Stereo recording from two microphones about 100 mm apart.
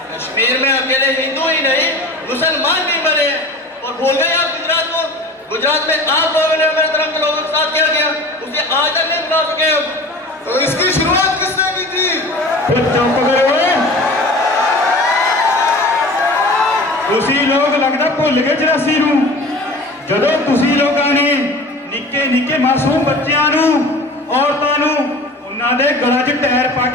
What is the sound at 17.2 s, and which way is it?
A man's voice, 25° left (ahead or behind).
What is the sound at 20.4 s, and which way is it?
A man's voice, 25° left (ahead or behind).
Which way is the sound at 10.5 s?
25° left (ahead or behind).